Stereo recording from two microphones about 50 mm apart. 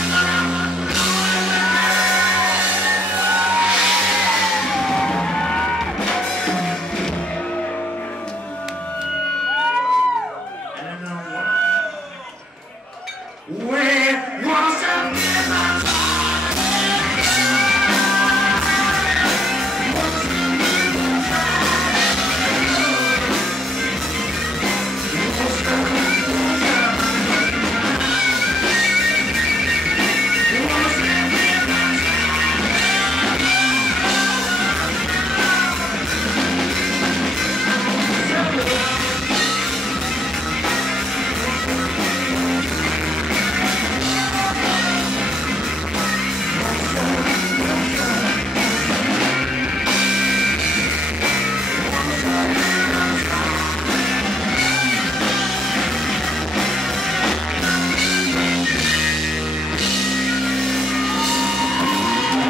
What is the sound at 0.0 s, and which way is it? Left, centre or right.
Music, centre.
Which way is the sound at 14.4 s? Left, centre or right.
Centre.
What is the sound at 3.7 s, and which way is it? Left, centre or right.
Music, centre.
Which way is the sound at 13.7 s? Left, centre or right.
Centre.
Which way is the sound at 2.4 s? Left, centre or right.
Right.